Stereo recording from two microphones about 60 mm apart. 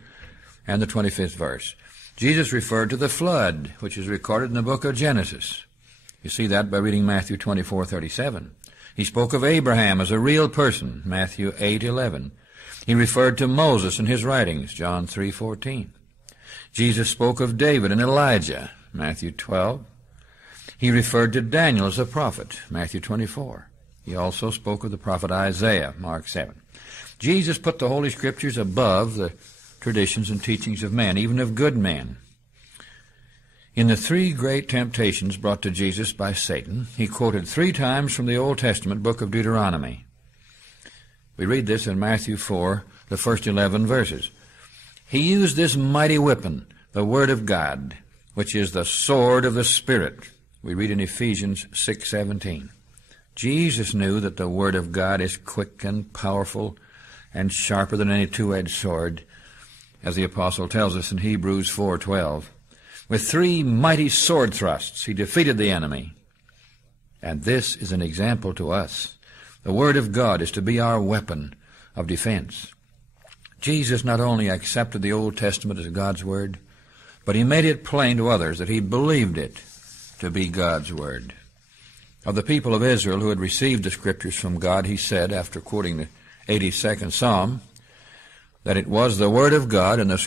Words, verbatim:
and the twenty-fifth verse. Jesus referred to the flood, which is recorded in the book of Genesis. You see that by reading Matthew twenty-four thirty-seven. He spoke of Abraham as a real person, Matthew eight eleven. He referred to Moses in his writings, John three fourteen. Jesus spoke of David and Elijah, Matthew twelve. He referred to Daniel as a prophet, Matthew twenty-four. He also spoke of the prophet Isaiah, Mark seven. Jesus put the Holy Scriptures above the traditions and teachings of men, even of good men. In the three great temptations brought to Jesus by Satan, he quoted three times from the Old Testament book of Deuteronomy. We read this in Matthew four, the first eleven verses. He used this mighty weapon, the Word of God, which is the sword of the Spirit. We read in Ephesians six seventeen. Jesus knew that the Word of God is quick and powerful and sharper than any two-edged sword, as the Apostle tells us in Hebrews four twelve. With three mighty sword thrusts, he defeated the enemy. And this is an example to us. The Word of God is to be our weapon of defense. Jesus not only accepted the Old Testament as God's Word, but he made it plain to others that he believed it to be God's Word. Of the people of Israel who had received the Scriptures from God, he said, after quoting the eighty-second Psalm, that it was the Word of God and the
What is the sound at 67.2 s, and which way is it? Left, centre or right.
Speech, right.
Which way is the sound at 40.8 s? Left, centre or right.
Right.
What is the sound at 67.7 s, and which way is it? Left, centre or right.
Speech, right.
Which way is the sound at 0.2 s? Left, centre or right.
Right.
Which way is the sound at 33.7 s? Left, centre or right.
Right.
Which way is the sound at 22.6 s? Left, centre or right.
Right.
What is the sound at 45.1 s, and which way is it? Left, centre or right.
Speech, right.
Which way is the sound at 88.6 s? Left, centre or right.
Right.